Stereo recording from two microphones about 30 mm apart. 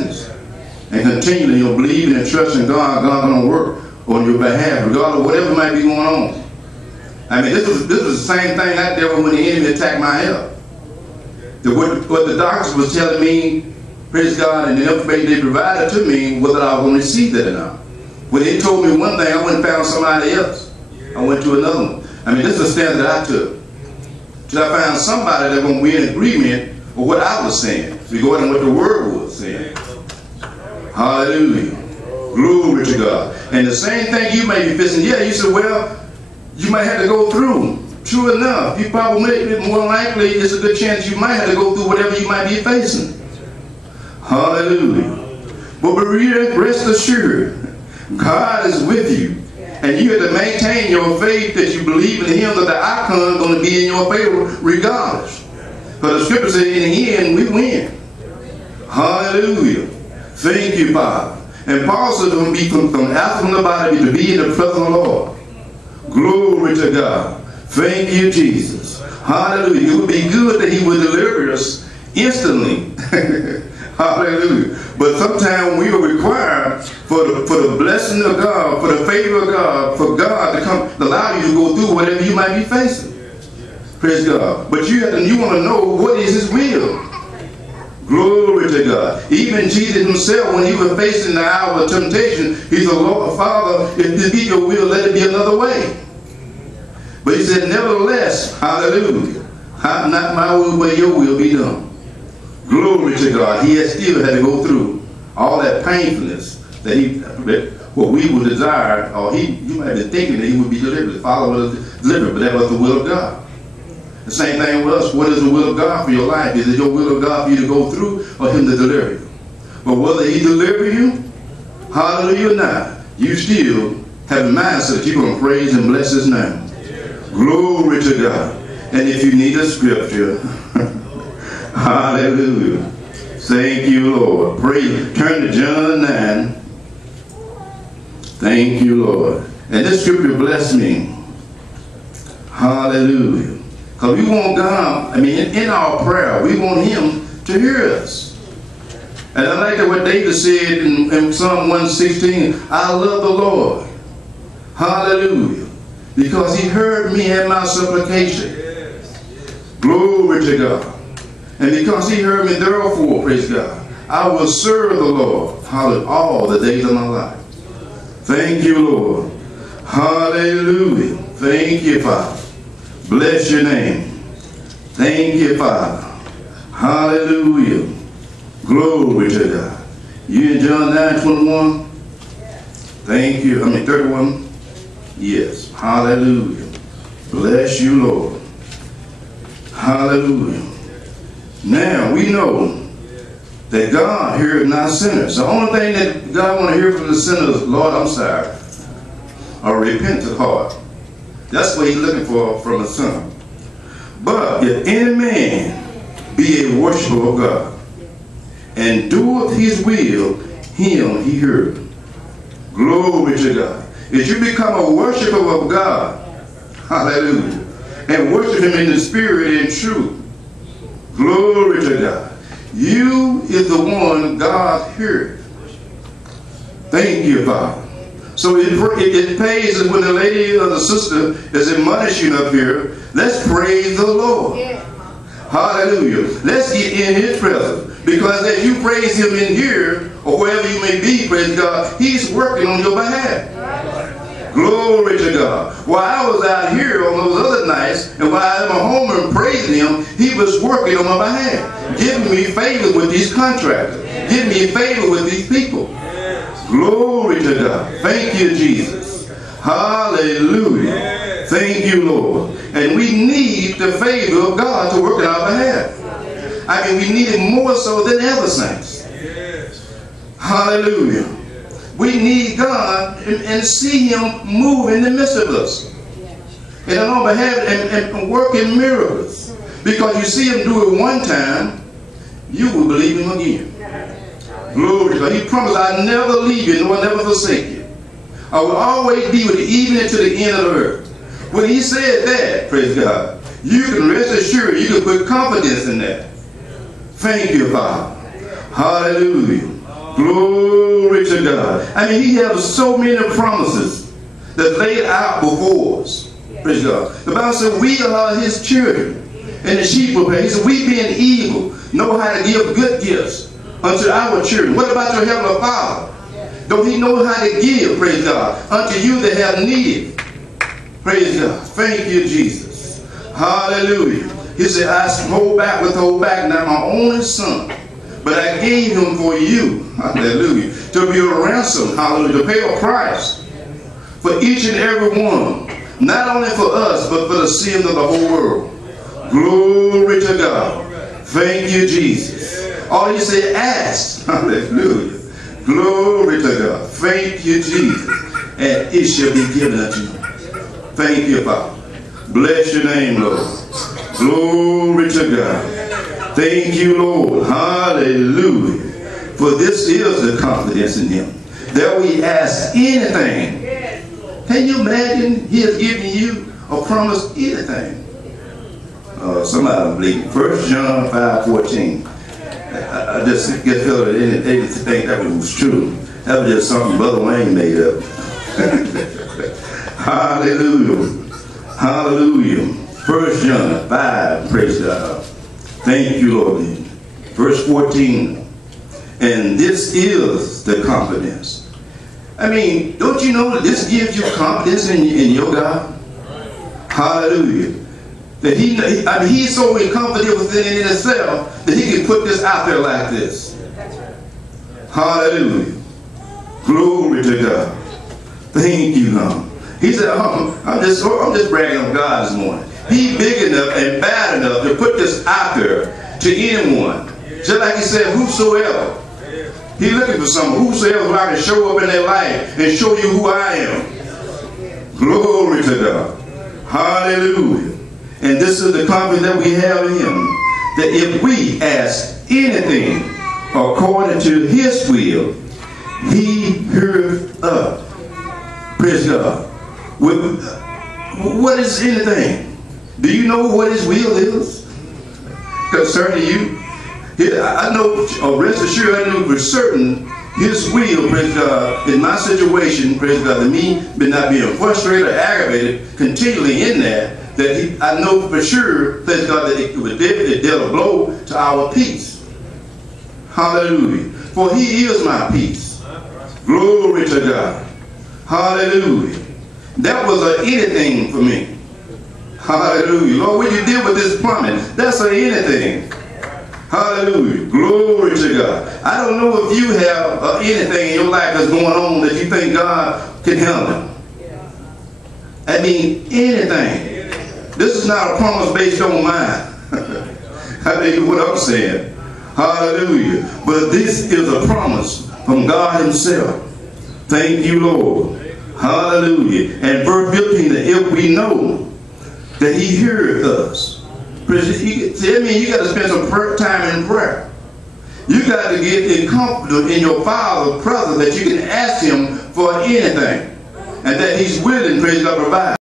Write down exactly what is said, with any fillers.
and continually you know, believing and trusting God, God gonna work on your behalf, regardless of whatever might be going on. I mean, this is this is the same thing out there when the enemy attacked my health. The, what, what the doctors was telling me, praise God, and the information they provided to me, whether I was going to receive that or not. When they told me one thing, I went and found somebody else. I went to another one. I mean, this is a stand that I took. Till I found somebody that was going to be in agreement with what I was saying, regarding what the Word was saying. Hallelujah. Glory to God. And the same thing you may be facing. Yeah, you said, well, you might have to go through. True enough. You probably may, more likely, it's a good chance you might have to go through whatever you might be facing. Hallelujah. But rest assured, God is with you. And you have to maintain your faith that you believe in Him, that the outcome is going to be in your favor regardless. But the scripture says in the end, we win. Hallelujah. Thank you, Father. And Paul says to be from, from after from the body to be in the presence of the Lord. Glory to God. Thank you, Jesus. Hallelujah. It would be good that He would deliver us instantly. Hallelujah. But sometimes we are required for the, for the blessing of God, for the favor of God, for God to come, to allow you to go through whatever you might be facing. Praise God. But you have to, you want to know what is His will. Glory to God. Even Jesus Himself, when He was facing the hour of temptation, He said, Lord, Father, if this be your will, let it be another way. But He said, nevertheless, hallelujah, not my will, but your will be done. Glory to God. He has still had to go through all that painfulness that He, what we would desire, or He, you might be thinking that He would be delivered, Father was delivered, but that was the will of God. The same thing with us. What is the will of God for your life? Is it your will of God for you to go through, or Him to deliver you? But whether He deliver you, hallelujah or not, you still have the mindset that you're going to praise and bless His name. Glory to God. And if you need a scripture, hallelujah. Thank you, Lord. Pray. Turn to John nine. Thank you, Lord. And this scripture blessed me. Hallelujah. Because we want God, I mean, in, in our prayer, we want Him to hear us. And I like that what David said in, in Psalm one sixteen, I love the Lord. Hallelujah. Because He heard me and my supplication. Yes. Glory to God. And because He heard me, therefore, praise God, I will serve the Lord, hallelujah, all the days of my life. Thank you, Lord. Hallelujah. Thank you, Father. Bless your name. Thank you, Father. Hallelujah. Glory to God. You in John nine twenty-one? Thank you. I mean thirty-one. Yes. Hallelujah. Bless you, Lord. Hallelujah. Now we know that God hears not sinners. The only thing that God want to hear from the sinners, Lord, I'm sorry, a repentant heart. That's what He's looking for from a son. But if any man be a worshiper of God and doeth His will, him He heard. Glory to God. If you become a worshiper of God, hallelujah, and worship Him in the spirit and truth, glory to God, you is the one God heard. Thank you, Father. So it, it, it pays when the lady or the sister is admonishing up here, let's praise the Lord. Yeah. Hallelujah. Let's get in His presence. Because as you praise Him in here, or wherever you may be, praise God, He's working on your behalf. Right. Glory to God. While I was out here on those other nights, and while I was at home and praising Him, He was working on my behalf. Giving me favor with these contractors. Yeah. Giving me favor with these people. Glory to God. Thank you, Jesus. Hallelujah. Yes. Thank you, Lord. And we need the favor of God to work on our behalf. I mean, we need it more so than ever, saints. Yes. Hallelujah. Yes. We need God and, and see Him move in the midst of us. And the Lord have and, and work in miracles. Because you see him do it one time, you will believe him again. Glory to God. He promised, I'll never leave you, nor never forsake you. I will always be with you, even unto the end of the earth. When he said that, praise God, you can rest assured, you can put confidence in that. Thank you, Father. Hallelujah. Glory to God. I mean, he has so many promises that laid out before us. Praise God. The Bible said we are his children and the sheep of his. He said we being evil know how to give good gifts unto our children. What about your heavenly Father? Don't he know how to give, praise God, unto you that have need? Praise God. Thank you, Jesus. Hallelujah. He said, I hold back, withhold back, not my only son, but I gave him for you, hallelujah, to be a ransom, hallelujah, to pay a price for each and every one, not only for us, but for the sins of the whole world. Glory to God. Thank you, Jesus. All he said, ask, hallelujah. Glory to God. Thank you, Jesus. And it shall be given unto you. Thank you, Father. Bless your name, Lord. Glory to God. Thank you, Lord. Hallelujah. For this is the confidence in him, that we ask anything. Can you imagine he has given you a promise anything? Uh, somebody believe First John five fourteen. I, I just get feel that they didn't think that was true. That was just something Brother Wayne made up. Hallelujah. Hallelujah. First John five, praise God. Thank you, Lord. Verse fourteen. And this is the confidence. I mean, don't you know that this gives you confidence in, in your God? Hallelujah. That he, I mean, he's so confident within in himself that he can put this out there like this. Hallelujah. Glory to God. Thank you, Lord. He said, oh, I'm just, I'm just bragging on God this morning. He's big enough and bad enough to put this out there to anyone. Just like he said, whosoever. He's looking for someone, whosoever who I can show up in their life and show you who I am. Glory to God. Hallelujah. And this is the confidence that we have in him, that if we ask anything according to his will, he hears us. Praise God. With, what is anything? Do you know what his will is concerning you? I know, or rest assured, I know for certain his will, praise God, in my situation, praise God, that me not being frustrated or aggravated continually in that, that he, I know for sure, praise God, that it would deal a blow to our peace. Hallelujah. For he is my peace. Glory to God. Hallelujah. That was a anything for me. Hallelujah. Lord, when you deal with this plumbing, that's a anything. Hallelujah. Glory to God. I don't know if you have uh, anything in your life that's going on that you think God can handle. I mean, anything. This is not a promise based on mine. I mean, what I'm saying. Hallelujah. But this is a promise from God himself. Thank you, Lord. Hallelujah. And verse fifteen, that if we know that he hears us. See, I mean, you got to spend some time in prayer. You got to get in comfort in your Father's presence that you can ask him for anything. And that he's willing, praise God, to provide.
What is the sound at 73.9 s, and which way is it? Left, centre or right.
A man's voice, centre.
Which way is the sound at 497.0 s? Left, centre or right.
Centre.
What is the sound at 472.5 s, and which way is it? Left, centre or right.
A man's voice, centre.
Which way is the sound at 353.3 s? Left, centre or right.
Centre.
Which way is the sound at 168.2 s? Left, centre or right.
Centre.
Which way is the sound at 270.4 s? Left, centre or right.
Centre.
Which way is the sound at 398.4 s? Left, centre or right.
Centre.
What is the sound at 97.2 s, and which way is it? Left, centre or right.
A man's voice, centre.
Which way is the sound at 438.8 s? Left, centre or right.
Centre.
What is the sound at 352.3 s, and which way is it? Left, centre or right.
Mantra, centre.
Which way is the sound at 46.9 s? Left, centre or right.
Centre.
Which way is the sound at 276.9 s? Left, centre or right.
Centre.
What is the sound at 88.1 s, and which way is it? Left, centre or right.
A man's voice, centre.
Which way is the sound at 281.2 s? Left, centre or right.
Centre.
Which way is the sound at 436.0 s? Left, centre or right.
Centre.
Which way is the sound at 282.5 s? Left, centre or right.
Centre.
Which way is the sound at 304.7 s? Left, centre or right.
Centre.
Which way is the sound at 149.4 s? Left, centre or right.
Centre.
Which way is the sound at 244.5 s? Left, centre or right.
Centre.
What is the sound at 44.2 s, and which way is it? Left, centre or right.
A man's voice, centre.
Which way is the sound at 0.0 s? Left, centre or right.
Centre.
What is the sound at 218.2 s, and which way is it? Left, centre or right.
A man's voice, centre.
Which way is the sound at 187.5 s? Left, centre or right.
Centre.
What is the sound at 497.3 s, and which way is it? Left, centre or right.
A man's voice, centre.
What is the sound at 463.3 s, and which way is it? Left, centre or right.
Speech, centre.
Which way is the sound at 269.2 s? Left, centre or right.
Centre.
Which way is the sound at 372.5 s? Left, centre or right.
Centre.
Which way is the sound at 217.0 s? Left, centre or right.
Centre.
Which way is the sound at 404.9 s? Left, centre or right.
Centre.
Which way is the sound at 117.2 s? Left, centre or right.
Centre.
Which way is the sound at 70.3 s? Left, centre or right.
Centre.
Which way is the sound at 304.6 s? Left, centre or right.
Centre.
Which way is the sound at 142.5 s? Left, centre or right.
Centre.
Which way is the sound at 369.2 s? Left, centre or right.
Centre.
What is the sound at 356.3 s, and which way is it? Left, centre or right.
Mantra, centre.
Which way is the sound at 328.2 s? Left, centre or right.
Centre.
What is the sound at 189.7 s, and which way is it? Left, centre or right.
A man's voice, centre.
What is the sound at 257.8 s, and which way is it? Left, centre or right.
A man's voice, centre.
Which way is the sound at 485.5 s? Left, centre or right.
Centre.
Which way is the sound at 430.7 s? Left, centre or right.
Centre.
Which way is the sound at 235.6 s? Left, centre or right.
Centre.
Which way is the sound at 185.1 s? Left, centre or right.
Centre.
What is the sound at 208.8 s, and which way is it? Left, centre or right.
A man's voice, centre.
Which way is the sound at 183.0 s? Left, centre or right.
Centre.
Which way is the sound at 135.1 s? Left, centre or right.
Centre.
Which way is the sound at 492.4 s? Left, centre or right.
Centre.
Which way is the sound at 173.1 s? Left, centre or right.
Centre.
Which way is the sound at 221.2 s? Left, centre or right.
Centre.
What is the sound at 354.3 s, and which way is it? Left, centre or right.
A man's voice, centre.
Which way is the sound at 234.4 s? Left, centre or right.
Centre.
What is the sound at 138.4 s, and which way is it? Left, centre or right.
A man's voice, centre.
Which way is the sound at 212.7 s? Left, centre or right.
Centre.